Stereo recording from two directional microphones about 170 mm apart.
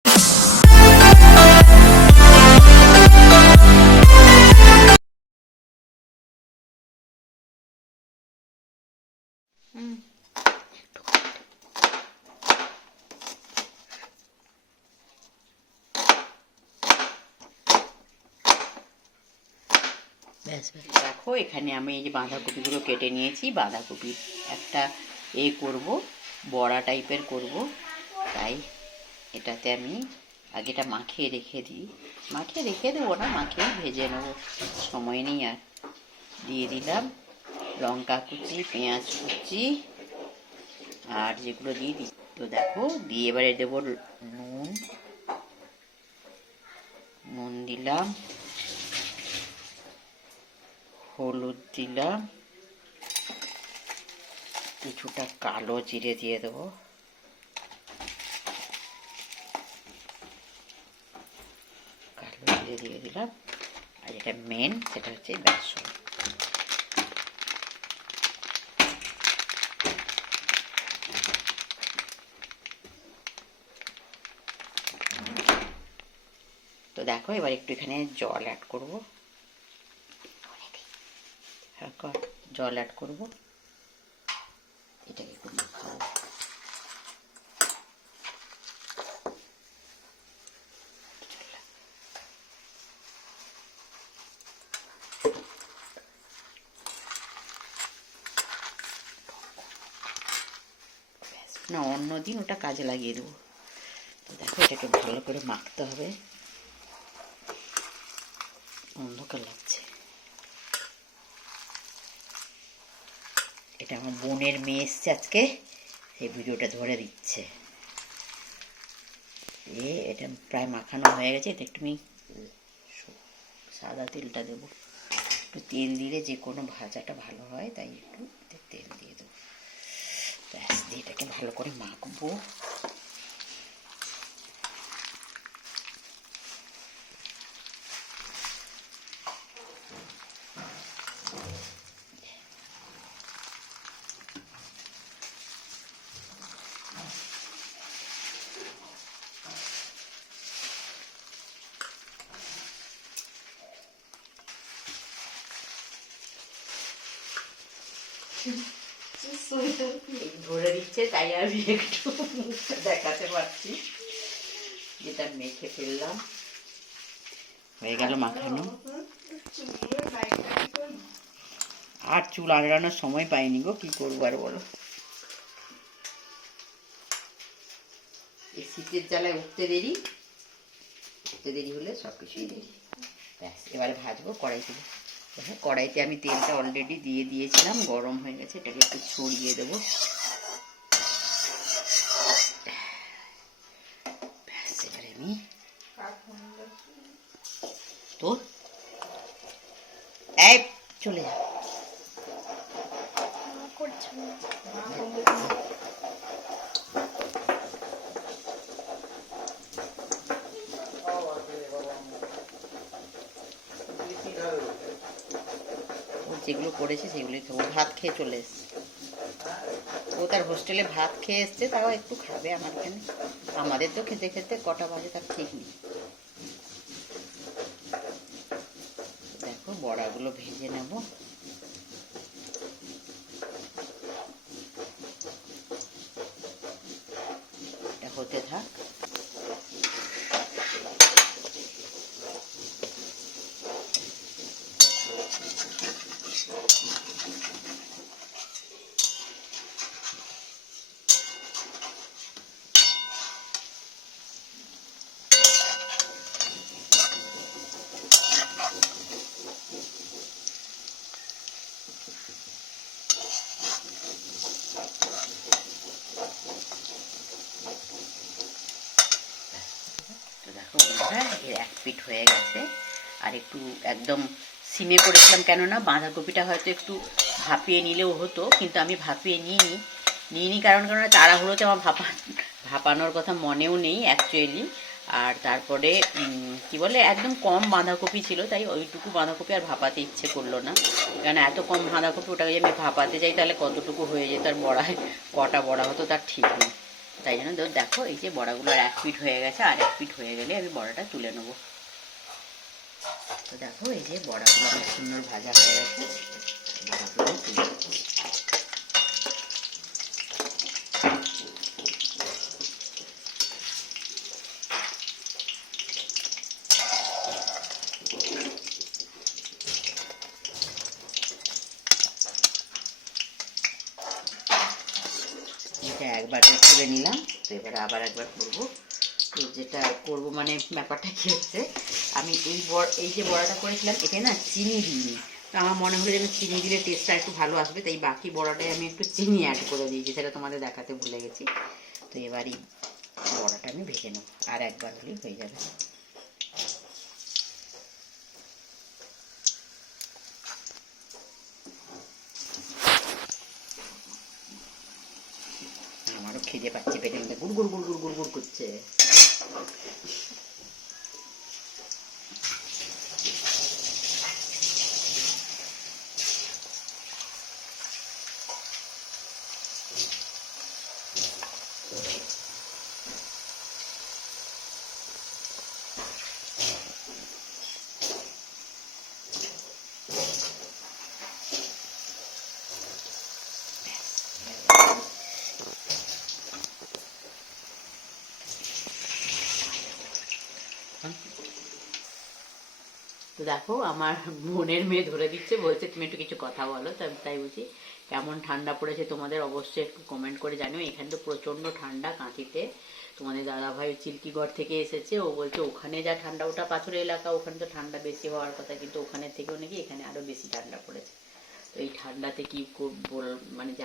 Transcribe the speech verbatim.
দেখো এখানে আমি এই যে বাঁধাকপিগুলো কেটে নিয়েছি। বাঁধাকপির একটা এ করব, বড়া টাইপের করব, তাই এটাতে আমি আগেটা মাখিয়ে রেখে দিই। মাখিয়ে রেখে দেবো না, মাখিয়ে ভেজে নেবো, সময় নেই আর। দিয়ে দিলাম লঙ্কা কুচি, পেঁয়াজ কুচি আর যেগুলো দিয়ে দিই। তো দেখো দিয়ে এবারে দেবো নুন, নুন দিলাম, হলুদ দিলাম, কিছুটা কালো জিরে দিয়ে দেবো, কালো জিরে দিয়ে দিলাম। আর যেটা মেন সেটা হচ্ছে বেসন। তো দেখো এবার একটু এখানে জল অ্যাড করবো, জল অ্যাড করবো, এটাকে একটু মাখাবো। না অন্যদিন ওটা কাজে লাগিয়ে দেবো। তো দেখো এটাকে ভালো করে মাখতে হবে, অন্ধকার লাগছে। এটা আমার বোনের মেয়ে এসছে আজকে, সেই ভিডিওটা ধরে দিচ্ছে। এ এটা প্রায় মাখানো হয়ে গেছে। এটা একটু আমি সাদা তেলটা দেবো, একটু তেল দিলে যে কোনো ভাজাটা ভালো হয়, তাই একটু তেল দিয়ে দেবো। ব্যাস দিয়ে এটাকে ভালো করে মাখবো। ধরে দিচ্ছে তাই আমি একটু মুখটা দেখাতে পারছি। যেটা মেখে ফেললাম, হয়ে গেল মাখানো। আর চুল আঁচড়ানোর সময় পাইনি গো, কি করবো আর বলো। এই শীতের জ্বালায় উঠতে দেরি, উঠতে দেরি হলে সবকিছুই দেরি। ব্যাস এবারে ভাজবো কড়াই থেকে। দেখো কড়াইতে আমি তেলটা অলরেডি দিয়ে দিয়েছিলাম, গরম হয়ে গেছে। এটাকে একটু ছড়িয়ে দেবো। ব্যাস এবারে আমি তো এই চলে যা যেগুলো করেছে সেগুলোই খাবো। ভাত খেয়ে চলে এসছে ও, তার হোস্টেলে ভাত খেয়ে এসছে, তাও একটু খাবে আমার এখানে। আমাদের তো খেতে খেতে কটা বাজে তার ঠিক নেই। দেখো বড়াগুলো ভেজে নেব। হতে থাক। এক পিঠ হয়ে গেছে, আর একটু একদম সিমে করেছিলাম, কেননা বাঁধাকপিটা হয়তো একটু ভাপিয়ে নিলেও হতো, কিন্তু আমি ভাপিয়ে নিইনি নিইনি কারণ কারণ তাড়াহুড়োতে আমার ভাপা ভাপানোর কথা মনেও নেই অ্যাকচুয়ালি। আর তারপরে কি বলে একদম কম বাঁধাকপি ছিল, তাই ওইটুকু বাঁধাকপি আর ভাপাতে ইচ্ছে করলো না, কেন এত কম বাঁধাকপি ওটাকে আমি ভাপাতে যাই তাহলে কতটুকু হয়ে যেত, আর বড়ায় কটা বড়া হতো তার ঠিক নেই। তাই জন্য দেখো এই যে বড়াগুলো এক পিঠ হয়ে গেছে, আর এক পিঠ হয়ে গেলে আমি বড়াটা তুলে নেবো। তো দেখো এই যে বড়াগুলো খুব সুন্দর ভাজা হয়ে গেছে, বড়াগুলো তুলে একবার করে নিলাম। তো এবারে আবার একবার করবো। তো যেটা করবো মানে ব্যাপারটা কি হচ্ছে, আমি এই বড় এই যে বড়াটা করেছিলাম এতে না চিনি দিইনি, তো আমার মনে হলো যেন চিনি দিলে টেস্টটা একটু ভালো আসবে, তাই বাকি বড়াটায় আমি একটু চিনি অ্যাড করে দিয়েছি, সেটা তোমাদের দেখাতে ভুলে গেছি। তো এবার এই বড়াটা আমি ভেজে নেব, আর একবার হলেই হয়ে যাবে। আমারও খিদে পাচ্ছে, পেটের মধ্যে গুড় গুড় গুড় গুড় গুড় গুড় করছে। তো দেখো আমার বোনের মেয়ে ধরে দিচ্ছে, বলছে তুমি একটু কিছু কথা বলো। তাই বলছি কেমন ঠান্ডা পড়েছে তোমাদের অবশ্যই একটু কমেন্ট করে জানিও। এখানে তো প্রচণ্ড ঠান্ডা কাঁথিতে। তোমাদের দাদাভাই চিল্কিগড় থেকে এসেছে, ও বলছে ওখানে যা ঠান্ডা, ওটা পাথরের এলাকা, ওখানে তো ঠান্ডা বেশি হওয়ার কথা, কিন্তু ওখানের থেকেও নাকি এখানে আরও বেশি ঠান্ডা পড়েছে। তো এই ঠান্ডাতে কি মানে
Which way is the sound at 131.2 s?
45° right (ahead or behind).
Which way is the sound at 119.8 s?
55° right (ahead or behind).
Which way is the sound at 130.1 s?
45° right (ahead or behind).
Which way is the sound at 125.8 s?
45° right (ahead or behind).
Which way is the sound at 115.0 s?
50° right (ahead or behind).